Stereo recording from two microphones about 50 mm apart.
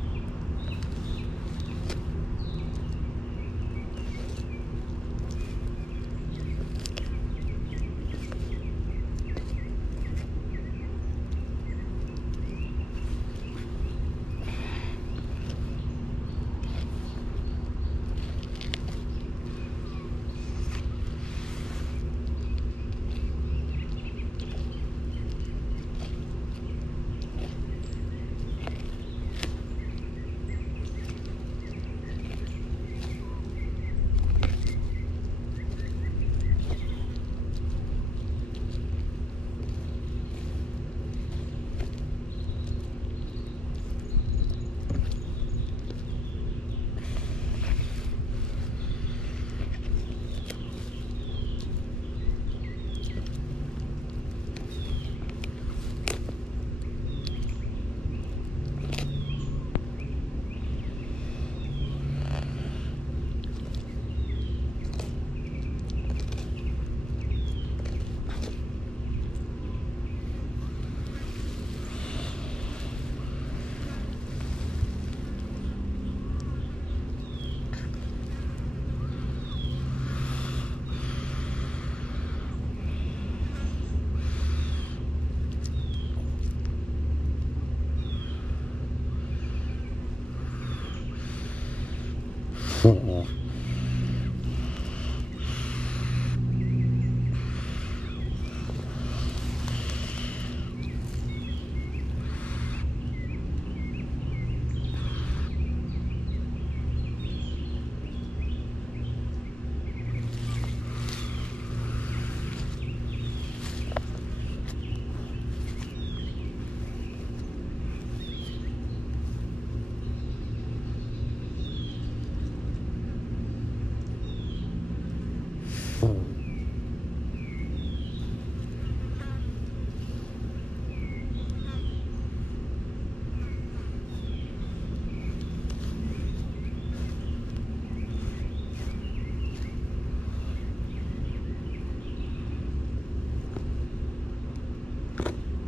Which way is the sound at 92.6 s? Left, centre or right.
Left.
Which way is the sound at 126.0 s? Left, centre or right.
Left.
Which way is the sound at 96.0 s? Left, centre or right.
Left.